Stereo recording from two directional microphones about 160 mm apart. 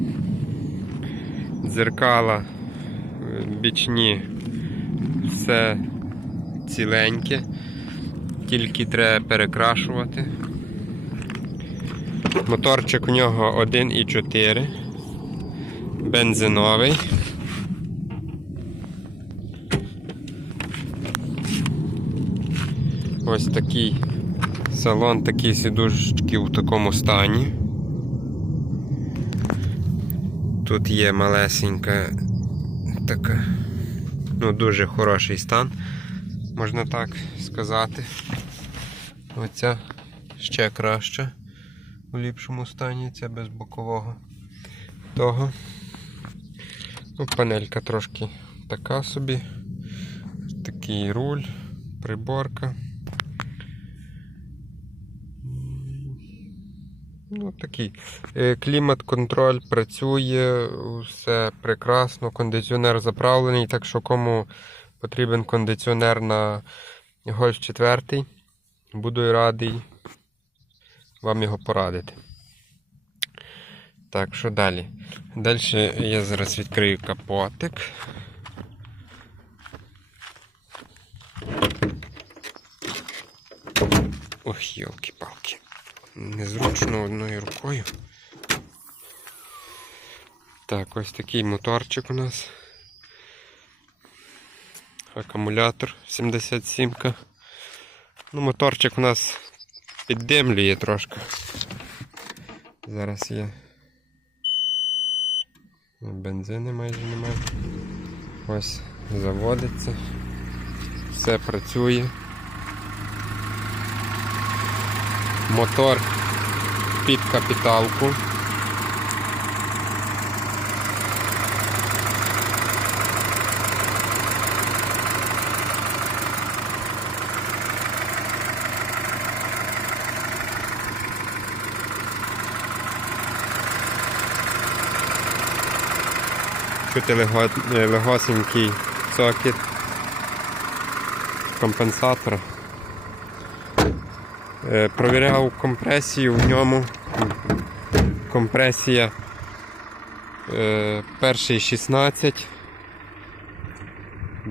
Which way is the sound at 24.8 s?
10° right (ahead or behind).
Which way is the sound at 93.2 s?
5° left (ahead or behind).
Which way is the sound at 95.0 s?
5° left (ahead or behind).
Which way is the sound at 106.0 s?
Centre (ahead or behind).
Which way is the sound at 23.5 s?
Centre (ahead or behind).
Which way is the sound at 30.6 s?
20° right (ahead or behind).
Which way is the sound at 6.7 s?
5° right (ahead or behind).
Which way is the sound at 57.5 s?
15° left (ahead or behind).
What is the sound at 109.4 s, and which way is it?
Speech, 20° left (ahead or behind).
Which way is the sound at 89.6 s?
20° left (ahead or behind).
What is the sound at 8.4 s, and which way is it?
Speech, 5° left (ahead or behind).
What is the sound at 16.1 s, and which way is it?
Speech, 15° left (ahead or behind).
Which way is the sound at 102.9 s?
Centre (ahead or behind).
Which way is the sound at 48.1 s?
25° left (ahead or behind).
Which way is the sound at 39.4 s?
5° right (ahead or behind).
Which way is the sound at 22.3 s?
90° left.